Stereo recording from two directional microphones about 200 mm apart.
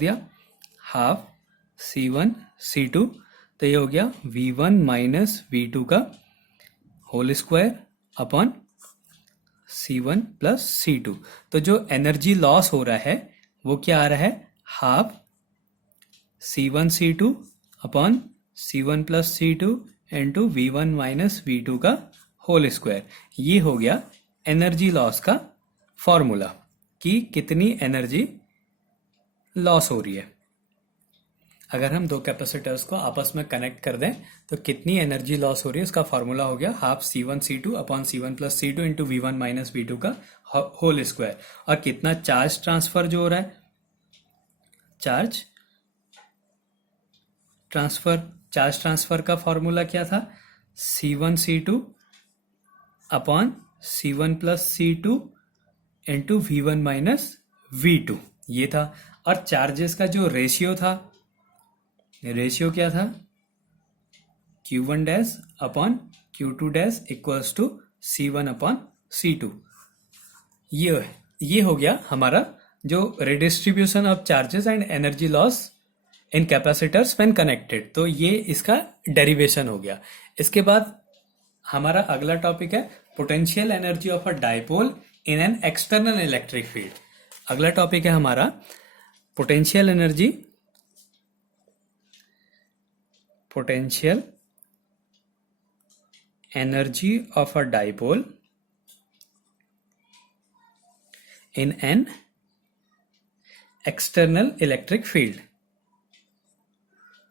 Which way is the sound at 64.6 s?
55° right (ahead or behind).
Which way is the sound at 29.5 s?
55° right (ahead or behind).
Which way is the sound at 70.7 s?
50° right (ahead or behind).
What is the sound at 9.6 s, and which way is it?
Speech, 55° right (ahead or behind).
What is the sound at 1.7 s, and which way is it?
Speech, 55° right (ahead or behind).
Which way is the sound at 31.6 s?
55° right (ahead or behind).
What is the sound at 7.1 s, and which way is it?
Speech, 55° right (ahead or behind).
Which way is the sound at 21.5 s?
55° right (ahead or behind).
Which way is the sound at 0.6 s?
55° right (ahead or behind).